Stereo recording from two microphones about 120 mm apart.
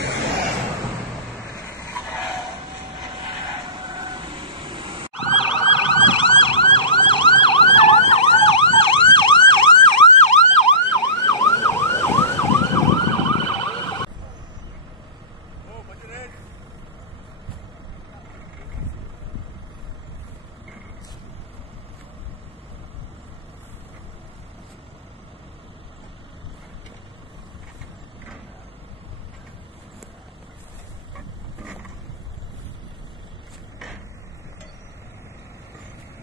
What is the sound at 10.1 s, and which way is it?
Emergency vehicle, 65° left (ahead or behind).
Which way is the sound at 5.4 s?
50° left (ahead or behind).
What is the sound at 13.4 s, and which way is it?
Emergency vehicle, 45° left (ahead or behind).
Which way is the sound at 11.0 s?
30° left (ahead or behind).